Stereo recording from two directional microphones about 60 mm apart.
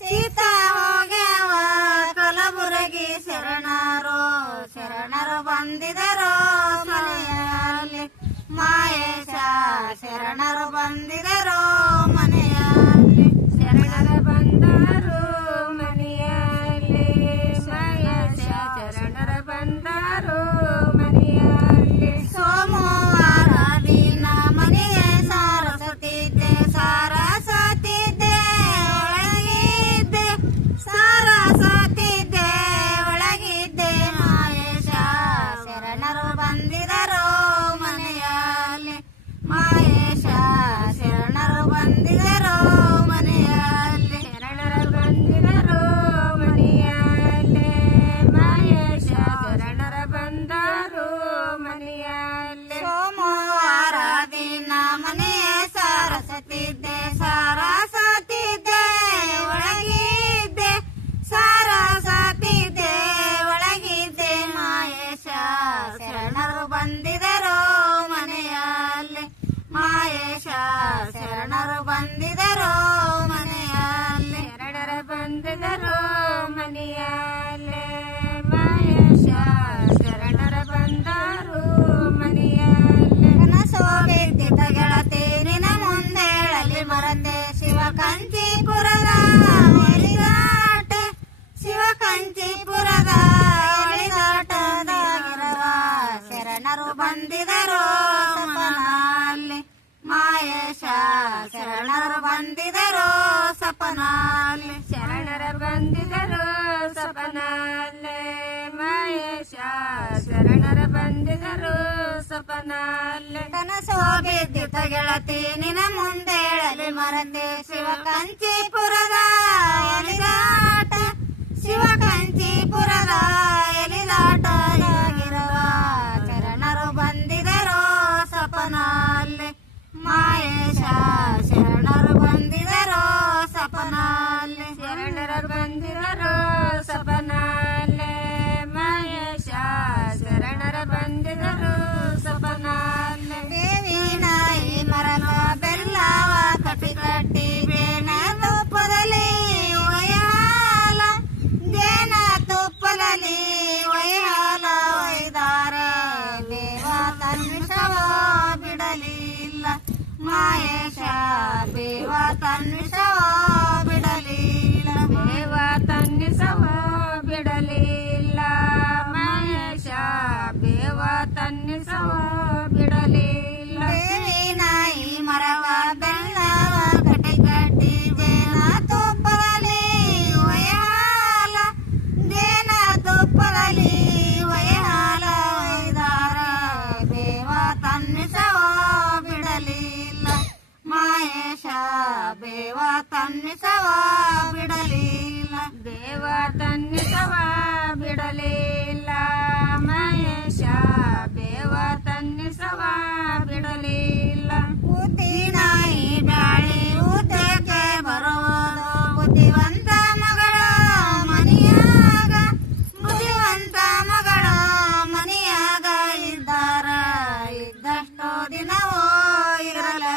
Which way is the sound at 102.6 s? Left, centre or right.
Right.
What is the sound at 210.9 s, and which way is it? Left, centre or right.
Child singing, right.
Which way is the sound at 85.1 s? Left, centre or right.
Right.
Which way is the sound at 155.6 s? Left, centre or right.
Right.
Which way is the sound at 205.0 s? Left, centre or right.
Right.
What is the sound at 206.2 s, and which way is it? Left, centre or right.
Female singing, right.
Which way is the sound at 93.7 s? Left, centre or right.
Right.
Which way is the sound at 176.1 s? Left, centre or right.
Right.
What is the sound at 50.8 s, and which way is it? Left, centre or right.
Music, left.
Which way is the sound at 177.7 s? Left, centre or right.
Right.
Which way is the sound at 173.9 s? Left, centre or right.
Right.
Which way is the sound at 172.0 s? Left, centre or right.
Left.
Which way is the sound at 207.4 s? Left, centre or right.
Right.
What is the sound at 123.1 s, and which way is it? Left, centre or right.
Child singing, right.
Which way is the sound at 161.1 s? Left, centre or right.
Right.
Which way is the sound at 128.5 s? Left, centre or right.
Right.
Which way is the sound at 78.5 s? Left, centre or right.
Left.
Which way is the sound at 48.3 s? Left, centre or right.
Left.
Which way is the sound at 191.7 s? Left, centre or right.
Right.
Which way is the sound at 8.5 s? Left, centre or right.
Right.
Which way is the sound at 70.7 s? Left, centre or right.
Right.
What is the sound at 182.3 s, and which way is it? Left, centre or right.
Child singing, right.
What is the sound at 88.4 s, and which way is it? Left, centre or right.
Child singing, right.